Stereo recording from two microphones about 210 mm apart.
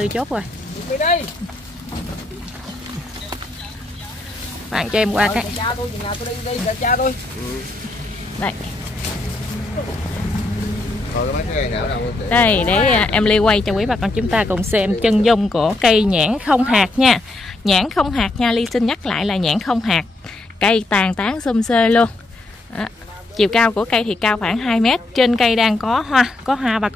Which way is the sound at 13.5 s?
Centre (ahead or behind).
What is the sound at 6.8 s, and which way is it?
Speech, 40° left (ahead or behind).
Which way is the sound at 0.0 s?
5° right (ahead or behind).